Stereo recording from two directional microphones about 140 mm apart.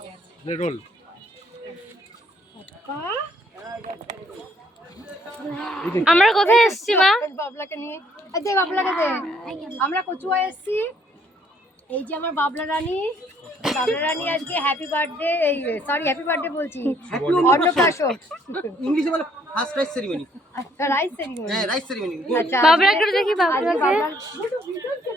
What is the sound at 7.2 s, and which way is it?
A woman's voice, 20° left (ahead or behind).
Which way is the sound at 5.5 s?
5° left (ahead or behind).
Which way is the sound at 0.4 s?
50° left (ahead or behind).